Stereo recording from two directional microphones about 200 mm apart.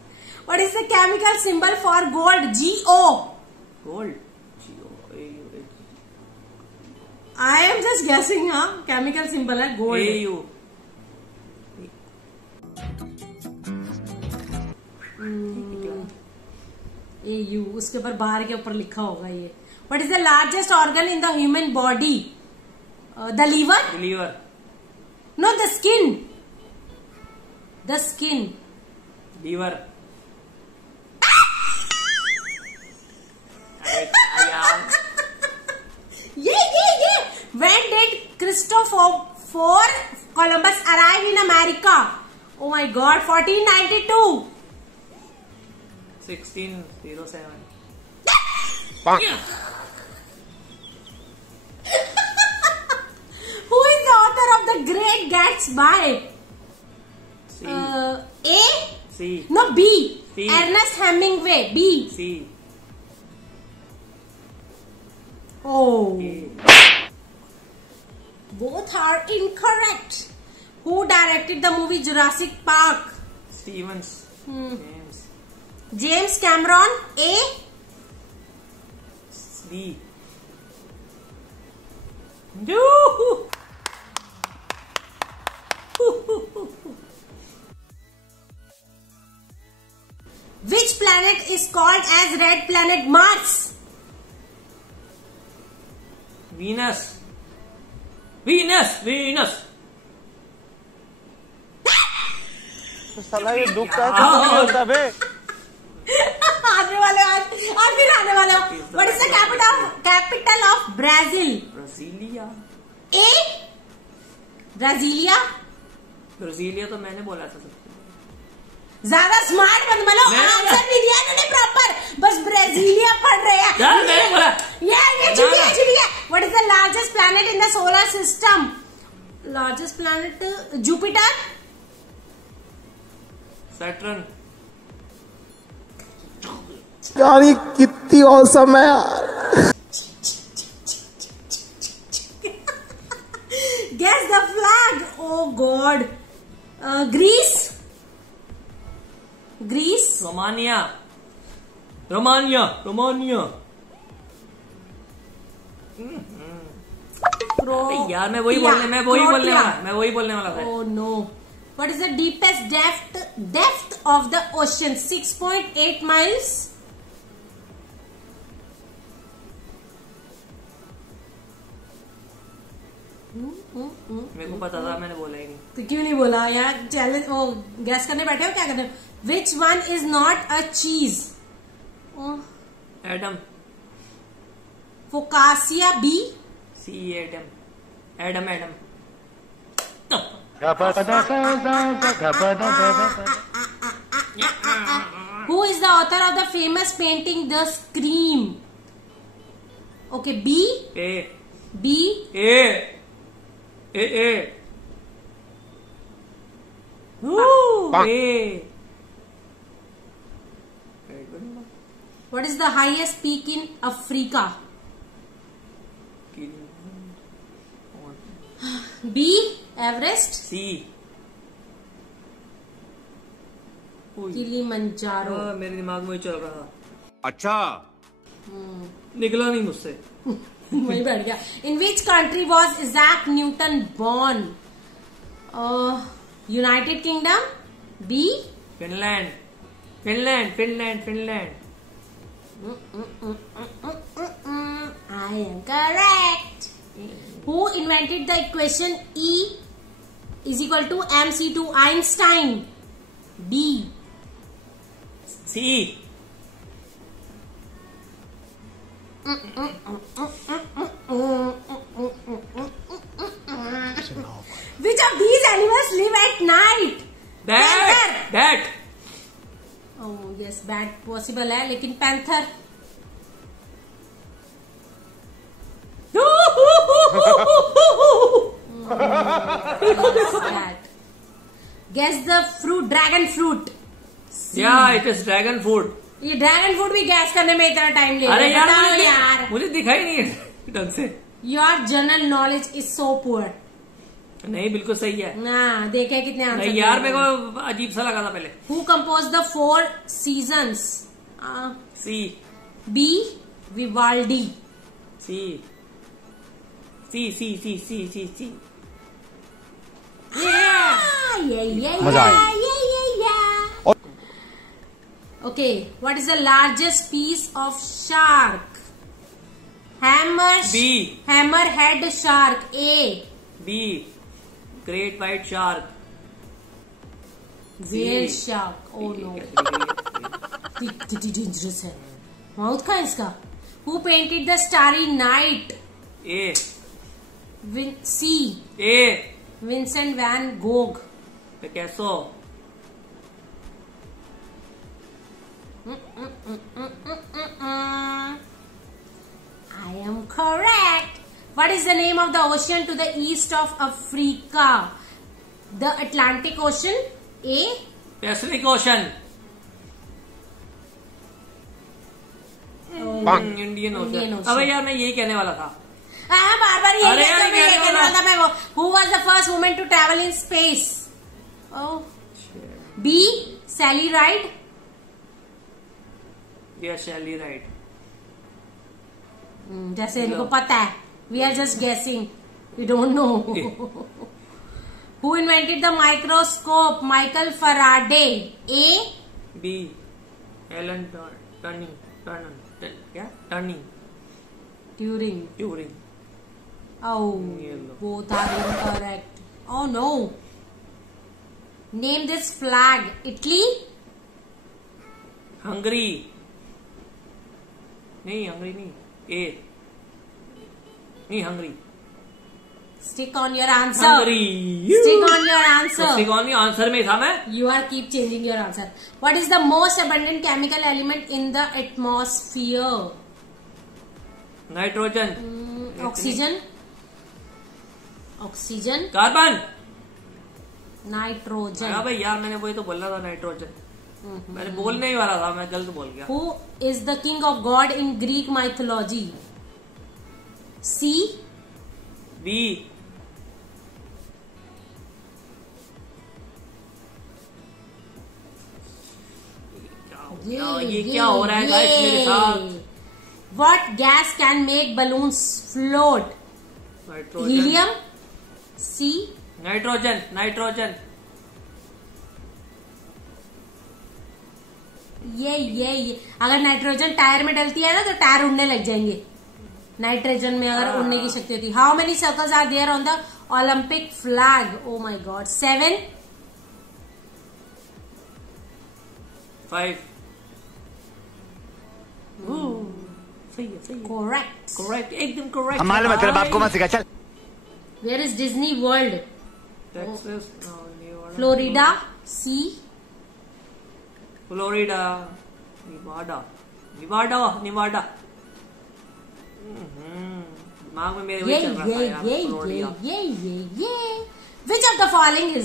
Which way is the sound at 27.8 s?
15° left (ahead or behind).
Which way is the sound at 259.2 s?
15° left (ahead or behind).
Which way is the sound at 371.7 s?
15° left (ahead or behind).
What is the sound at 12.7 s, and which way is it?
Music, centre (ahead or behind).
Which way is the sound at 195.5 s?
15° left (ahead or behind).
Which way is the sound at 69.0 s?
20° left (ahead or behind).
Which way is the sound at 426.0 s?
15° left (ahead or behind).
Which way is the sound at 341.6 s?
10° right (ahead or behind).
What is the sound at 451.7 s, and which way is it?
A woman's voice, 20° left (ahead or behind).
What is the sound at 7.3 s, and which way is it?
A woman's voice, 15° left (ahead or behind).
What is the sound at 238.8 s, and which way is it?
Speech, 10° right (ahead or behind).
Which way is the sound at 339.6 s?
15° left (ahead or behind).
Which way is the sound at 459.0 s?
15° left (ahead or behind).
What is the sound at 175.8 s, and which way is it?
A woman's voice, 15° left (ahead or behind).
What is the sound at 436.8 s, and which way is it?
A woman's voice, 20° left (ahead or behind).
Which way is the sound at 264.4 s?
15° left (ahead or behind).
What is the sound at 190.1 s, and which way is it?
A man's voice, centre (ahead or behind).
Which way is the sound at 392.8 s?
10° right (ahead or behind).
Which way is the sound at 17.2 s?
15° left (ahead or behind).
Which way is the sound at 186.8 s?
10° right (ahead or behind).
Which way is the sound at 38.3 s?
15° left (ahead or behind).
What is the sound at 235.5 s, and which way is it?
A woman's voice, 15° left (ahead or behind).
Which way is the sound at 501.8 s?
15° left (ahead or behind).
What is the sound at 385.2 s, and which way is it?
A woman's voice, 15° left (ahead or behind).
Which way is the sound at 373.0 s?
15° left (ahead or behind).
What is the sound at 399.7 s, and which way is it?
A woman's voice, 15° left (ahead or behind).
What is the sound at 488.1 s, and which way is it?
Speech, 15° left (ahead or behind).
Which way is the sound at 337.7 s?
15° left (ahead or behind).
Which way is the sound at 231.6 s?
15° left (ahead or behind).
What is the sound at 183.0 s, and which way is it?
Speech, 5° right (ahead or behind).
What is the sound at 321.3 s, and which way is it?
A woman's voice, 15° left (ahead or behind).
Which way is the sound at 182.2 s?
15° left (ahead or behind).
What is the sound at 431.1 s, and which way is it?
A woman's voice, 15° left (ahead or behind).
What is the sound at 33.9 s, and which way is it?
Music, 15° left (ahead or behind).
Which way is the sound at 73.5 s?
10° right (ahead or behind).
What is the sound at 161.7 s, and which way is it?
A woman's voice, 15° left (ahead or behind).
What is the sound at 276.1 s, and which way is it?
Snicker, 10° right (ahead or behind).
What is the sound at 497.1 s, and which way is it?
A man's voice, 10° right (ahead or behind).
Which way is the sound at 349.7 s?
15° left (ahead or behind).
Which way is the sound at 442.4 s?
10° right (ahead or behind).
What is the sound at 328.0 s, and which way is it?
A woman's voice, 15° left (ahead or behind).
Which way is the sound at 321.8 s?
15° left (ahead or behind).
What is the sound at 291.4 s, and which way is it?
A woman's voice, 20° left (ahead or behind).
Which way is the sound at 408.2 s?
10° right (ahead or behind).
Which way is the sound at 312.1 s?
15° left (ahead or behind).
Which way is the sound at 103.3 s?
Centre (ahead or behind).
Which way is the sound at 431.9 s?
10° right (ahead or behind).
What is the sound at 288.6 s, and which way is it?
A woman's voice, 20° left (ahead or behind).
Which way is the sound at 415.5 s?
15° left (ahead or behind).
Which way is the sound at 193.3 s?
15° left (ahead or behind).